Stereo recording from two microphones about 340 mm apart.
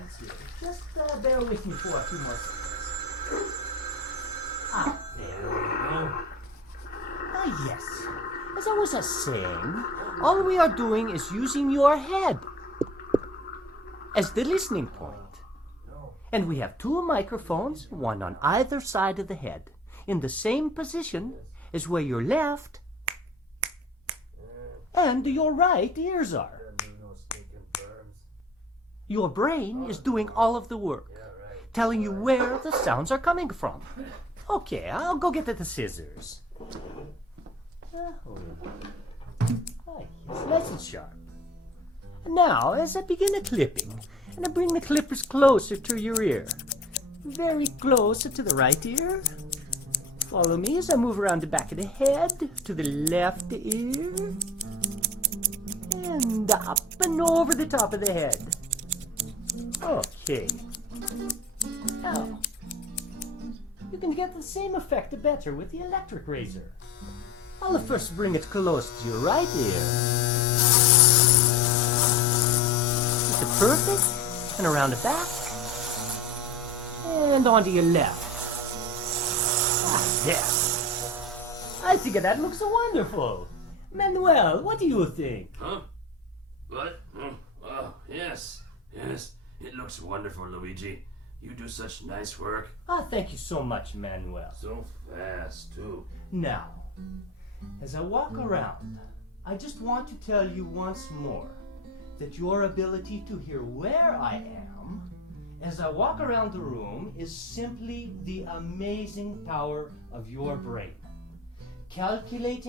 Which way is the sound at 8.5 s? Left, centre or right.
Centre.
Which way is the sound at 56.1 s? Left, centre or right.
Centre.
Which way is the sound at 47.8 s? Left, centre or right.
Left.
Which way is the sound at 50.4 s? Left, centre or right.
Centre.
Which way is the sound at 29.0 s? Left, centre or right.
Centre.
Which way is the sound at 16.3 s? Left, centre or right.
Centre.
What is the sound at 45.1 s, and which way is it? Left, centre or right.
Speech, centre.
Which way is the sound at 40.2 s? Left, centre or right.
Centre.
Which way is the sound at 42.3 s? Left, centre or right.
Centre.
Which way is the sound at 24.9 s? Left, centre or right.
Centre.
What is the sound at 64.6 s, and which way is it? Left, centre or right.
Speech, centre.